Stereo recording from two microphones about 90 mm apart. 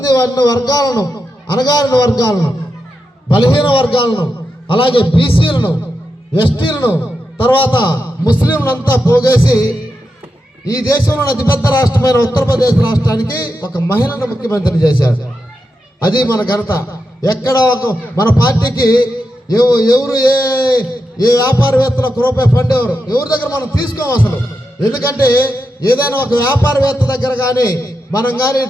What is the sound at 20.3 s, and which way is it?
A man's voice, 30° left (ahead or behind).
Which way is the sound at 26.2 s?
30° left (ahead or behind).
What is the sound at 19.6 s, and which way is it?
A man's voice, 45° left (ahead or behind).